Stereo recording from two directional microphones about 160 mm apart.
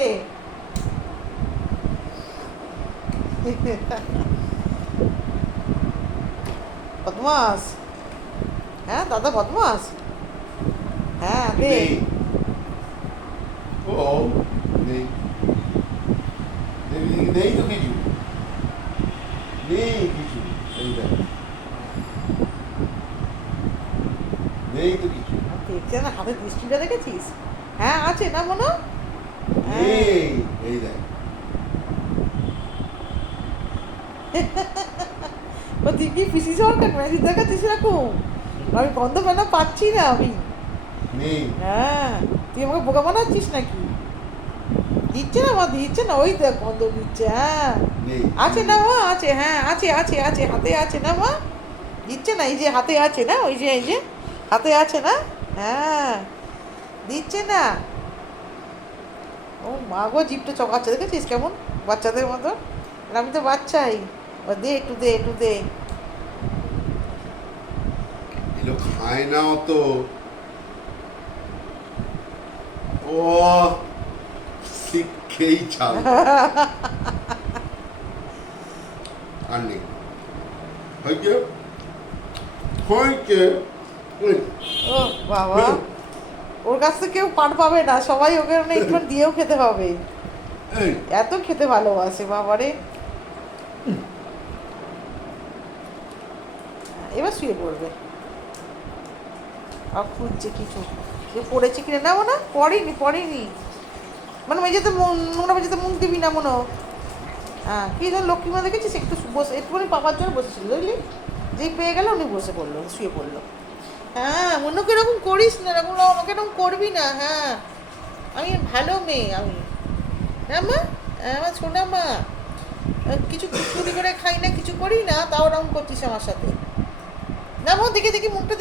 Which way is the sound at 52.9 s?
10° right (ahead or behind).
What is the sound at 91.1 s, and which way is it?
A woman's voice, 10° left (ahead or behind).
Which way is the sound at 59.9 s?
5° left (ahead or behind).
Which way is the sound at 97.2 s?
5° left (ahead or behind).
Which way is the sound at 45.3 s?
5° left (ahead or behind).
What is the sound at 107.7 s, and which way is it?
A woman's voice, 5° left (ahead or behind).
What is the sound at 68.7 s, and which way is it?
A man's voice, 60° right (ahead or behind).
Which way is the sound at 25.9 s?
10° left (ahead or behind).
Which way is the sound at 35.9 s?
10° left (ahead or behind).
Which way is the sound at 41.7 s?
10° left (ahead or behind).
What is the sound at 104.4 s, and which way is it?
A woman's voice, 5° left (ahead or behind).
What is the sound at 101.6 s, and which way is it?
A woman's voice, 5° left (ahead or behind).